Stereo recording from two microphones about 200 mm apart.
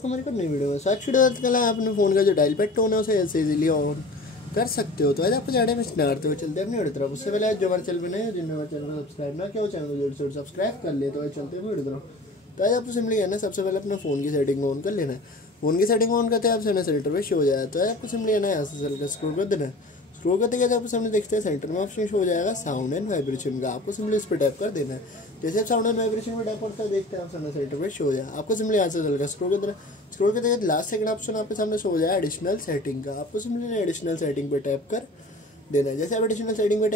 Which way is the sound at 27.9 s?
40° left (ahead or behind).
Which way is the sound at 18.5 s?
40° left (ahead or behind).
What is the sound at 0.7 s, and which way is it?
Speech, 35° left (ahead or behind).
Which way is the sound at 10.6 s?
45° left (ahead or behind).